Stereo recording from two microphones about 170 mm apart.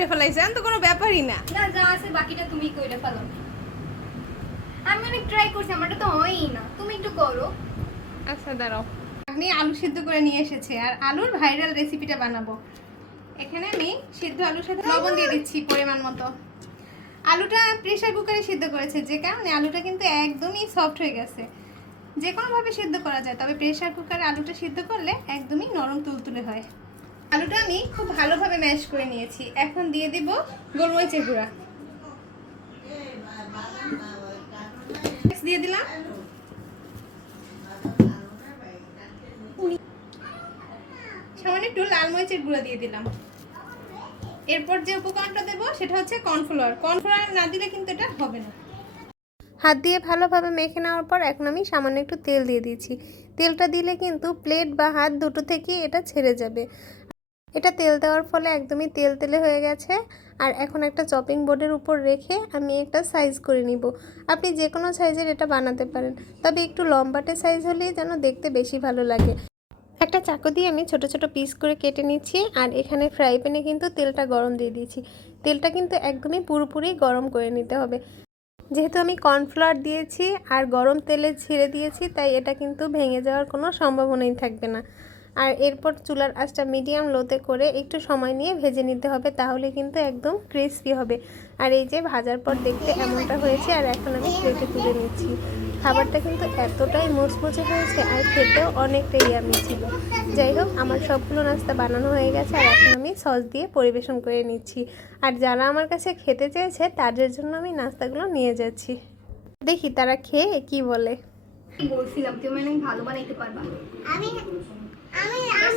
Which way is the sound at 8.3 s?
15° left (ahead or behind).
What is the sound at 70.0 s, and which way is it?
A woman's voice, 30° left (ahead or behind).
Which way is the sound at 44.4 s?
50° right (ahead or behind).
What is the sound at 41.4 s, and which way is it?
A woman's voice, 50° right (ahead or behind).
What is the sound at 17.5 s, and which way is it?
A woman's voice, 60° right (ahead or behind).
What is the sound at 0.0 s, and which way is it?
A woman's voice, 15° left (ahead or behind).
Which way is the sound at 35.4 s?
40° right (ahead or behind).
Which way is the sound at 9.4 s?
65° right (ahead or behind).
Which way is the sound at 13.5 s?
60° right (ahead or behind).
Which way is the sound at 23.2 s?
65° right (ahead or behind).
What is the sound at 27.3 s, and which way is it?
A woman's voice, 50° right (ahead or behind).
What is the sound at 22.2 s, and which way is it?
A woman's voice, 65° right (ahead or behind).